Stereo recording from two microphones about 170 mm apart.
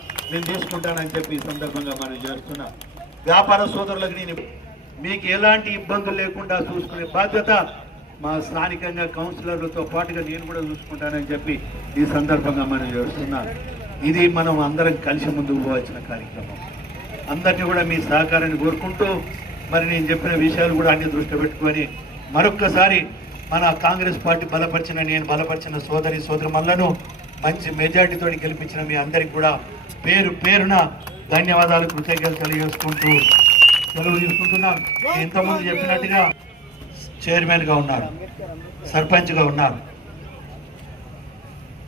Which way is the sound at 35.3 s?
60° left (ahead or behind).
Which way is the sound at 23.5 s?
60° left (ahead or behind).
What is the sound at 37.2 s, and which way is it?
A man's voice, 65° left (ahead or behind).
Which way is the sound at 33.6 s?
Centre (ahead or behind).